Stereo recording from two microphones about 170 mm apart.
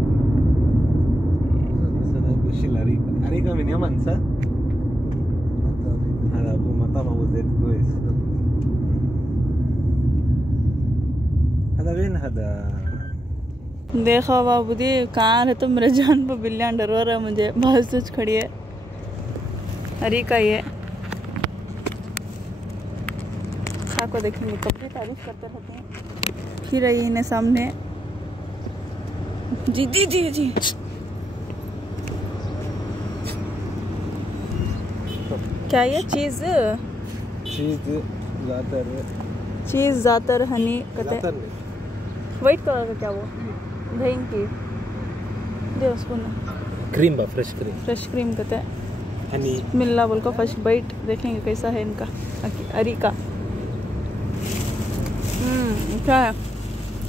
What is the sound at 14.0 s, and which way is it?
Speech, 15° right (ahead or behind).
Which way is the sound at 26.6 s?
20° right (ahead or behind).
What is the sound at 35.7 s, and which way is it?
Speech, 5° right (ahead or behind).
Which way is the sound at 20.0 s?
10° right (ahead or behind).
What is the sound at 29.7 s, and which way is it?
Speech, 35° right (ahead or behind).